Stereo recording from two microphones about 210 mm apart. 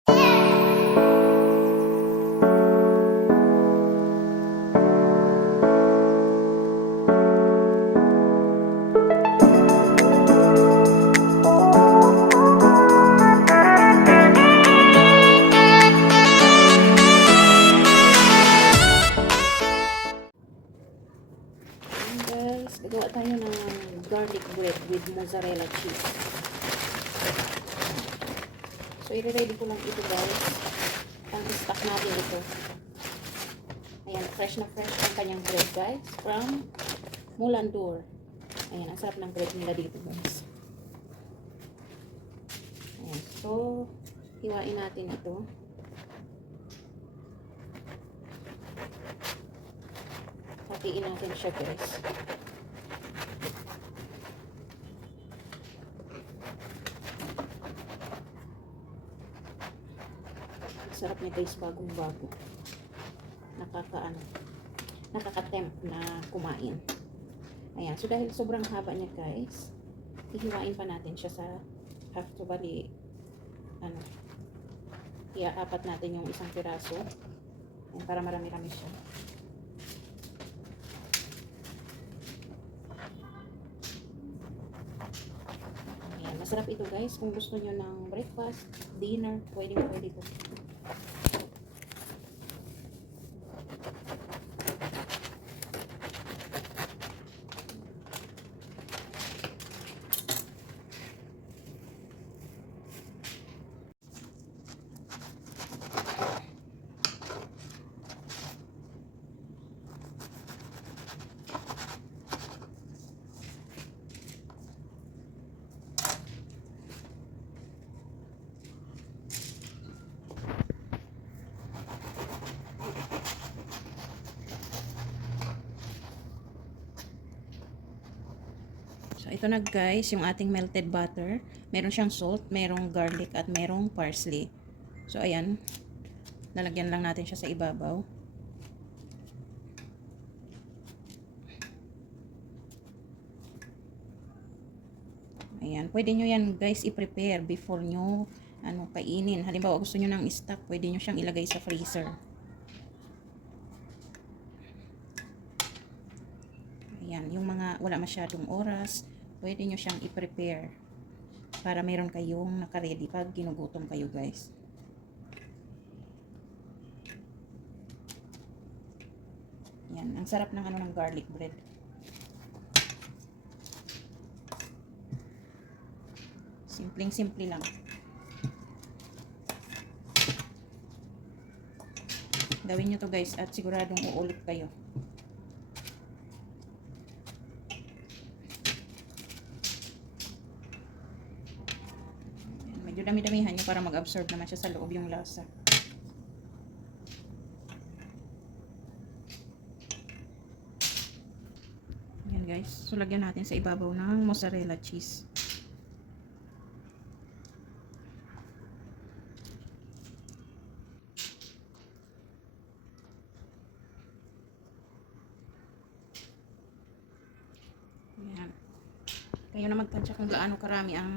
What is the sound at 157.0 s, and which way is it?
Speech, 50° right (ahead or behind).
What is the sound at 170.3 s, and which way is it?
Speech, 45° right (ahead or behind).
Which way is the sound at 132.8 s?
50° right (ahead or behind).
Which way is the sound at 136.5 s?
50° right (ahead or behind).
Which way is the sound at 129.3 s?
55° right (ahead or behind).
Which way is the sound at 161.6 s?
50° right (ahead or behind).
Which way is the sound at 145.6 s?
45° right (ahead or behind).